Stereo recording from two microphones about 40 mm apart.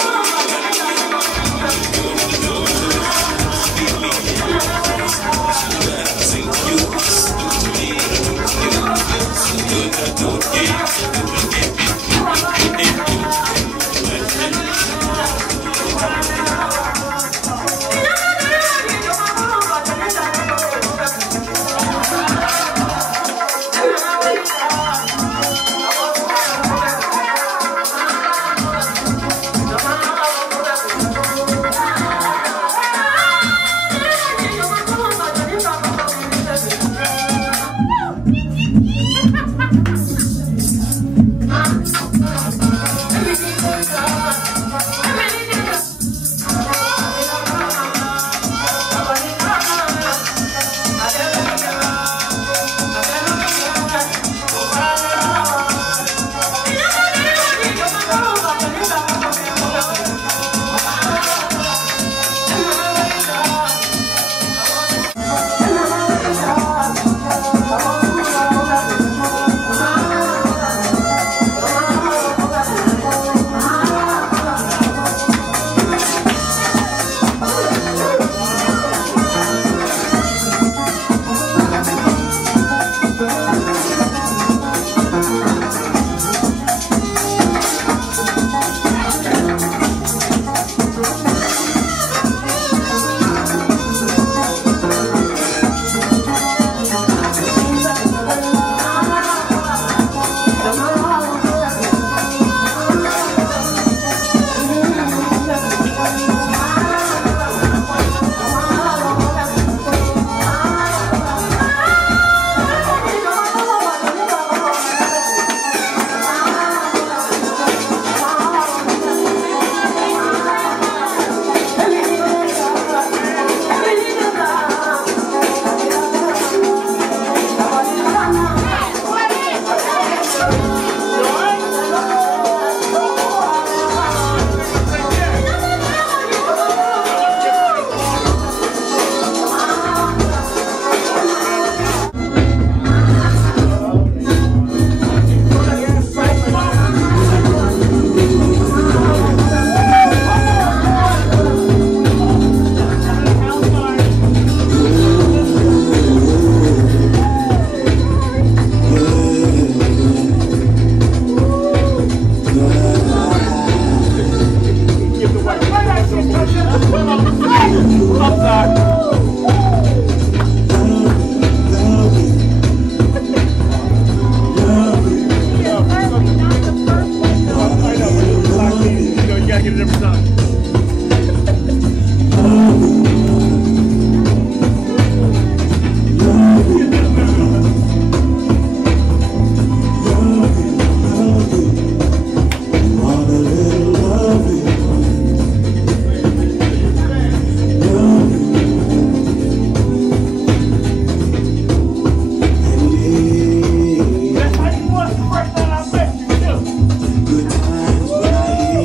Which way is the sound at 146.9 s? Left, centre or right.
Left.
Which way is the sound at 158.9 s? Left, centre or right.
Centre.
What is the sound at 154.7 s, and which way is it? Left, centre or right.
Music, left.